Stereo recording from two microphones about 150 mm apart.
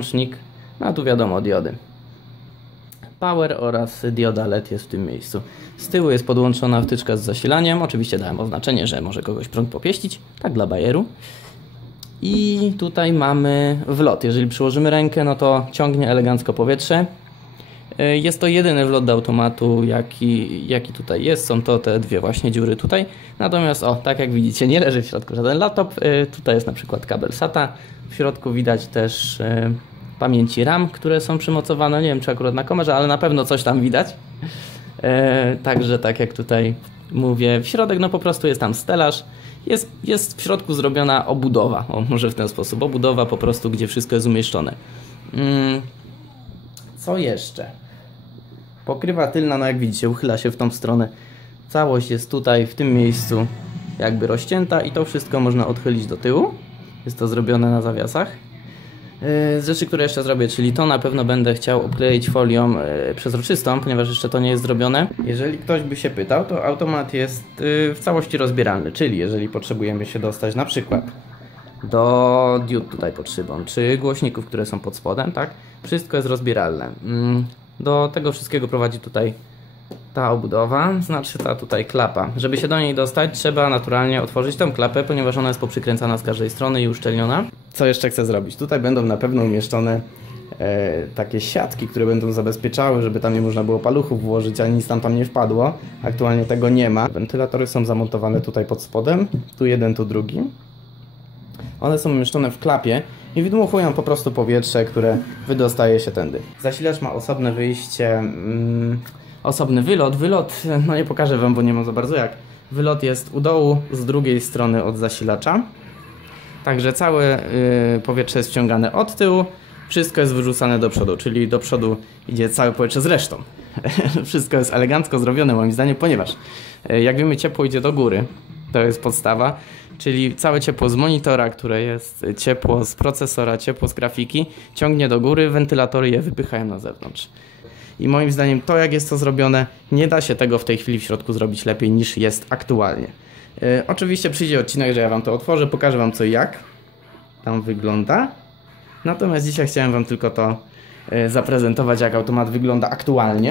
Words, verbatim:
Łącznik, no a tu wiadomo diody. Power oraz dioda L E D jest w tym miejscu. Z tyłu jest podłączona wtyczka z zasilaniem. Oczywiście dałem oznaczenie, że może kogoś prąd popieścić. Tak dla bajeru. I tutaj mamy wlot. Jeżeli przyłożymy rękę, no to ciągnie elegancko powietrze. Jest to jedyny wlot do automatu, jaki, jaki tutaj jest. Są to te dwie właśnie dziury tutaj. Natomiast, o, tak jak widzicie, nie leży w środku żaden laptop. Tutaj jest na przykład kabel SATA. W środku widać też pamięci RAM, które są przymocowane. Nie wiem, czy akurat na kamerze, ale na pewno coś tam widać. Także tak jak tutaj mówię, w środek no po prostu jest tam stelaż. Jest, jest w środku zrobiona obudowa. O, może w ten sposób. Obudowa po prostu, gdzie wszystko jest umieszczone. Co jeszcze? Pokrywa tylna, no jak widzicie, uchyla się w tą stronę. Całość jest tutaj, w tym miejscu jakby rozcięta i to wszystko można odchylić do tyłu. Jest to zrobione na zawiasach. Z rzeczy, które jeszcze zrobię, czyli to na pewno będę chciał obkleić folią przezroczystą, ponieważ jeszcze to nie jest zrobione. Jeżeli ktoś by się pytał, to automat jest w całości rozbieralny, czyli jeżeli potrzebujemy się dostać na przykład do diod tutaj pod szybą, czy głośników, które są pod spodem, tak? Wszystko jest rozbieralne. Do tego wszystkiego prowadzi tutaj ta obudowa, znaczy ta tutaj klapa. Żeby się do niej dostać, trzeba naturalnie otworzyć tą klapę, ponieważ ona jest poprzykręcana z każdej strony i uszczelniona. Co jeszcze chcę zrobić? Tutaj będą na pewno umieszczone e, takie siatki, które będą zabezpieczały, żeby tam nie można było paluchów włożyć, ani nic tam tam nie wpadło. Aktualnie tego nie ma. Wentylatory są zamontowane tutaj pod spodem, tu jeden, tu drugi. One są umieszczone w klapie i wydmuchują po prostu powietrze, które wydostaje się tędy. Zasilacz ma osobne wyjście, mm, osobny wylot. Wylot, no nie pokażę wam, bo nie mam za bardzo jak. Wylot jest u dołu, z drugiej strony od zasilacza. Także całe y, powietrze jest wciągane od tyłu, wszystko jest wyrzucane do przodu, czyli do przodu idzie całe powietrze z resztą. Wszystko jest elegancko zrobione moim zdaniem, ponieważ y, jak wiemy, ciepło idzie do góry, to jest podstawa, czyli całe ciepło z monitora, które jest ciepło z procesora, ciepło z grafiki, ciągnie do góry, wentylatory je wypychają na zewnątrz. I moim zdaniem to, jak jest to zrobione, nie da się tego w tej chwili w środku zrobić lepiej niż jest aktualnie. Yy, oczywiście przyjdzie odcinek, że ja wam to otworzę, pokażę wam co i jak tam wygląda. Natomiast dzisiaj chciałem wam tylko to yy, zaprezentować, jak automat wygląda aktualnie.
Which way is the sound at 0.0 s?
15° left (ahead or behind).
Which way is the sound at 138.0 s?
80° left.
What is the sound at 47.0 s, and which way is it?
Speech, 25° left (ahead or behind).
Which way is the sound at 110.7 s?
20° left (ahead or behind).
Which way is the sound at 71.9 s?
25° left (ahead or behind).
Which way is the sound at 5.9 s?
20° left (ahead or behind).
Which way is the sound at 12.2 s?
30° left (ahead or behind).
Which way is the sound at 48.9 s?
15° left (ahead or behind).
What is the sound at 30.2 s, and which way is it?
Speech, 30° left (ahead or behind).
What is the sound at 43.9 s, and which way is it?
Speech, 45° left (ahead or behind).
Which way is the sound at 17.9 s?
45° left (ahead or behind).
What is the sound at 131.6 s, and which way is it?
Speech, 40° left (ahead or behind).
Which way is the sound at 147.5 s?
70° left (ahead or behind).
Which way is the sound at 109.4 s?
40° left (ahead or behind).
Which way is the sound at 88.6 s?
20° left (ahead or behind).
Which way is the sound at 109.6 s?
35° left (ahead or behind).